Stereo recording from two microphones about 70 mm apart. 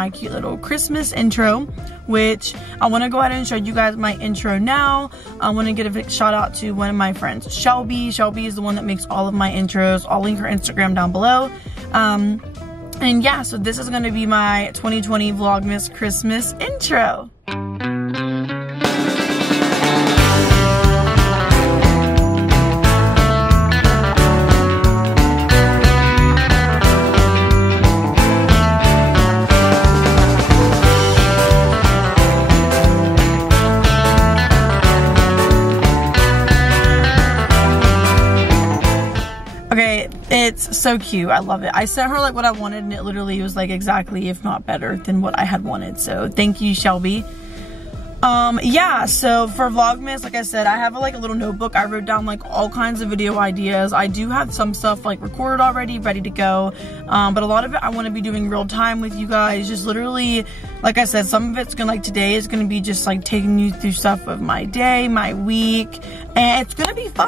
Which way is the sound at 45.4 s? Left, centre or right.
Centre.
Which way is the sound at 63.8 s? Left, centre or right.
Left.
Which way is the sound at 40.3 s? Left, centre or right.
Centre.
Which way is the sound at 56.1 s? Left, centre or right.
Centre.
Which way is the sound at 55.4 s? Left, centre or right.
Centre.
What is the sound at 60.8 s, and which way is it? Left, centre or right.
Speech, centre.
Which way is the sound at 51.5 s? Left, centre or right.
Centre.